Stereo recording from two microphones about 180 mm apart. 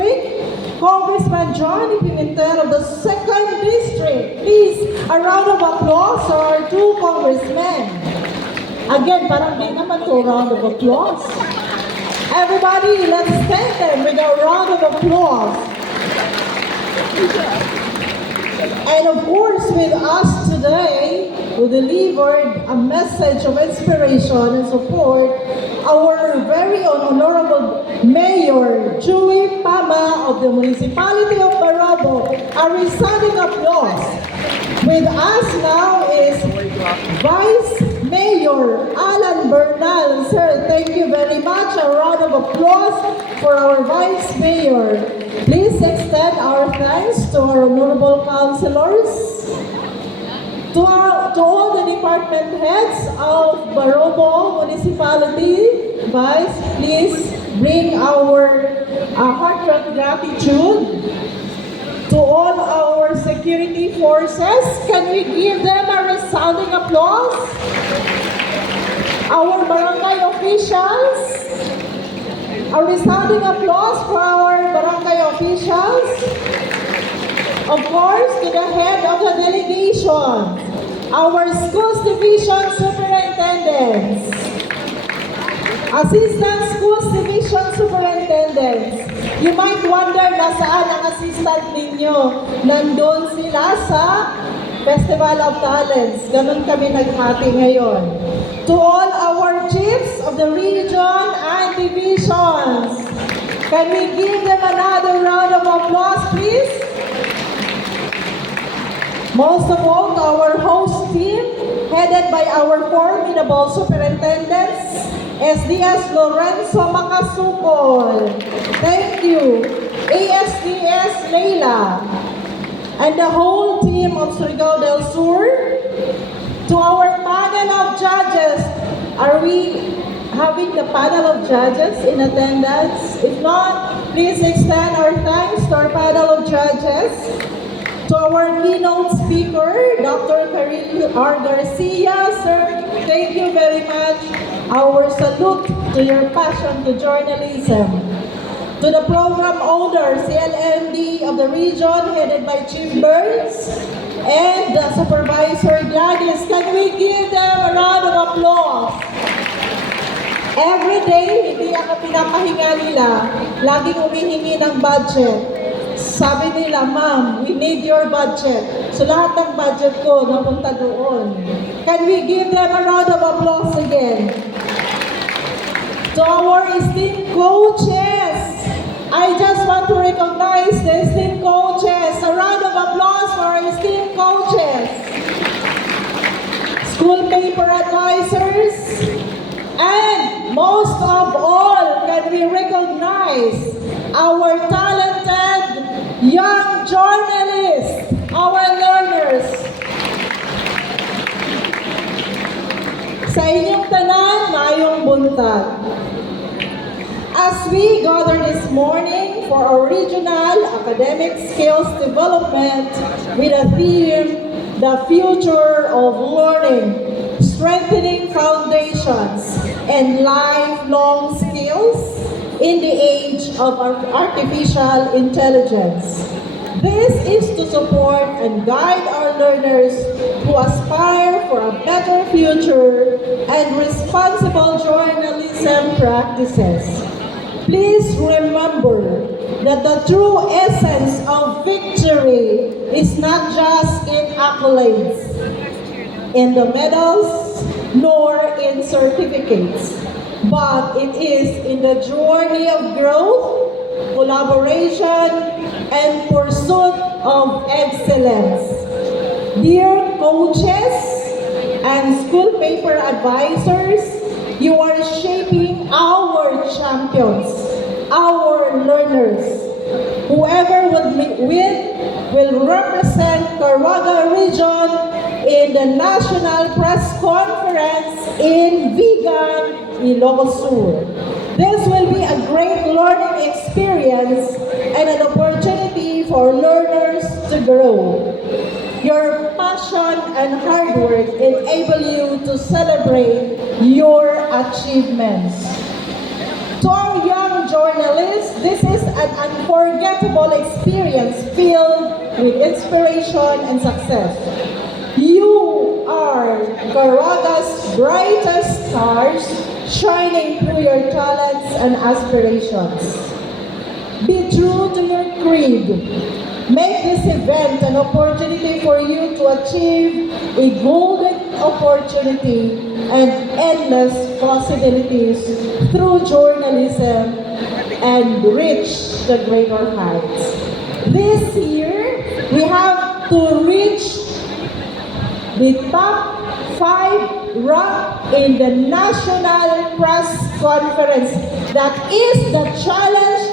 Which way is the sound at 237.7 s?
30° right (ahead or behind).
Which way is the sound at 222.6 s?
30° right (ahead or behind).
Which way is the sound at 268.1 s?
30° right (ahead or behind).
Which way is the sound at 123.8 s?
25° right (ahead or behind).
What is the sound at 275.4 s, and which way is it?
Music, 30° right (ahead or behind).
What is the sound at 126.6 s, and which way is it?
A woman's voice, 25° right (ahead or behind).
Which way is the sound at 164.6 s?
30° right (ahead or behind).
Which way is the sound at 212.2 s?
30° right (ahead or behind).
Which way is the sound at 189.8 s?
30° right (ahead or behind).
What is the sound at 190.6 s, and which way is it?
A woman's voice, 30° right (ahead or behind).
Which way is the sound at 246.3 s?
30° right (ahead or behind).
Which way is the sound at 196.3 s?
25° right (ahead or behind).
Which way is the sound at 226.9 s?
30° right (ahead or behind).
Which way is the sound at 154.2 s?
30° right (ahead or behind).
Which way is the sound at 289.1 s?
30° right (ahead or behind).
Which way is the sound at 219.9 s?
30° right (ahead or behind).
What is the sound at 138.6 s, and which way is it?
A woman's voice, 25° right (ahead or behind).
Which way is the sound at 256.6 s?
30° right (ahead or behind).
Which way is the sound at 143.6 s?
30° right (ahead or behind).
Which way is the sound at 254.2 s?
30° right (ahead or behind).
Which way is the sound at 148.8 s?
30° right (ahead or behind).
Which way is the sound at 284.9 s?
30° right (ahead or behind).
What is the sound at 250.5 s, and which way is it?
Speech, 30° right (ahead or behind).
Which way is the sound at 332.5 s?
25° right (ahead or behind).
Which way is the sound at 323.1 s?
25° right (ahead or behind).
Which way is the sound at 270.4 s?
30° right (ahead or behind).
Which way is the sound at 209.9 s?
30° right (ahead or behind).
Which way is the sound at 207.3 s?
30° right (ahead or behind).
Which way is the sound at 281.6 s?
30° right (ahead or behind).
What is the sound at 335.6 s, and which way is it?
A woman's voice, 25° right (ahead or behind).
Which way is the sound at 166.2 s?
30° right (ahead or behind).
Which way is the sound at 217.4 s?
30° right (ahead or behind).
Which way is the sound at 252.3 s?
30° right (ahead or behind).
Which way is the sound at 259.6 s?
30° right (ahead or behind).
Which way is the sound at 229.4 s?
30° right (ahead or behind).